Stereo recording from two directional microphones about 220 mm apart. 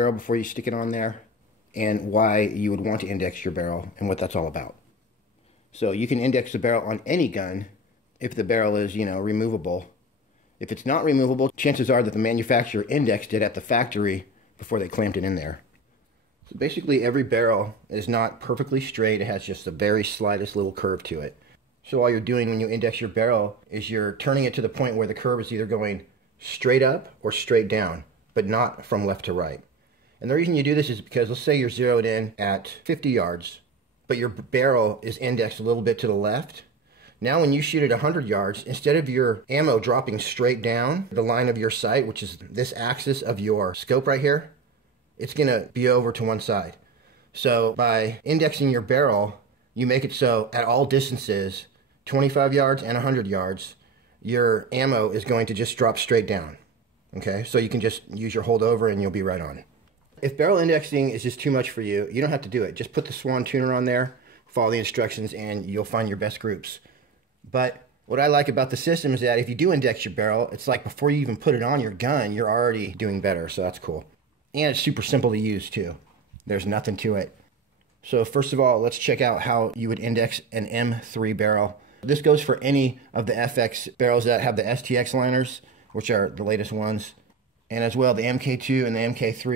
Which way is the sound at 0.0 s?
40° left (ahead or behind).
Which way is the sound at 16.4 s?
45° right (ahead or behind).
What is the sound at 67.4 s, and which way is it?
Speech, 40° right (ahead or behind).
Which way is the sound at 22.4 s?
45° right (ahead or behind).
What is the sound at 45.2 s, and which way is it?
Speech, 45° right (ahead or behind).